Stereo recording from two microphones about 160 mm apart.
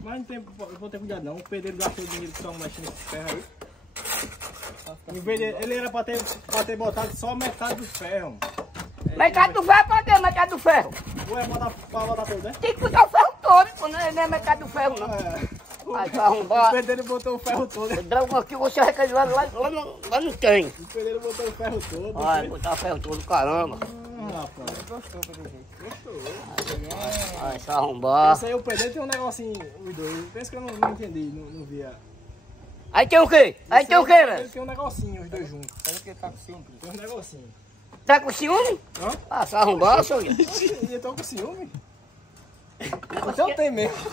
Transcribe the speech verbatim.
Mas não tem, eu vou ter cuidado não, o pedreiro gastou dinheiro só mexendo nesse ferro aí. Em vez de, ele era pra ter, pra ter botado só metade do ferro. É, metade do ferro pra quê? Metade do ferro? Ué, pra botar tudo, né? Tem que botar o ferro todo, pô, não é metade do ferro não. É. Aí, tá o pedreiro botou o ferro todo. O dragão aqui você vai cair lá, lá, lá, no, lá não tem. O pedreiro botou o ferro todo. Vai botar o ferro todo, caramba. Ah, rapaz. Gostou, pedreiro. Gostou. Vai se arrombar. Isso aí o pedreiro tem um negocinho, os dois. Pensa que eu não, não entendi, não, não via. Aí tem o quê? Aí tem o quê, velho? Tem um negocinho, os dois juntos. Sabe o que tá com ciúme? Tem um negocinho. Tá com ciúme? Hã? Ah, se arrombar, senhor. Eu tô com ciúme? Então tem mesmo.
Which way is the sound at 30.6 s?
5° right (ahead or behind).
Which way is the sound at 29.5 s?
15° right (ahead or behind).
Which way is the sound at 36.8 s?
10° left (ahead or behind).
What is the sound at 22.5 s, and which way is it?
Speech, 10° right (ahead or behind).